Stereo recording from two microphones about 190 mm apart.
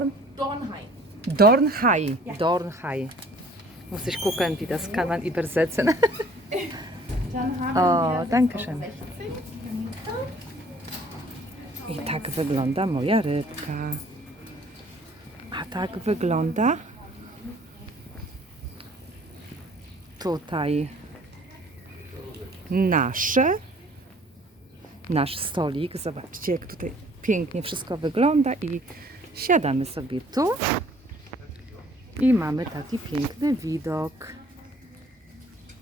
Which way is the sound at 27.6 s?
25° right (ahead or behind).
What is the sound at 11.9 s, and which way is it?
Speech, 30° right (ahead or behind).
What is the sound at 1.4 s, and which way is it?
Speech, 55° right (ahead or behind).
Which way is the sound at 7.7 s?
20° right (ahead or behind).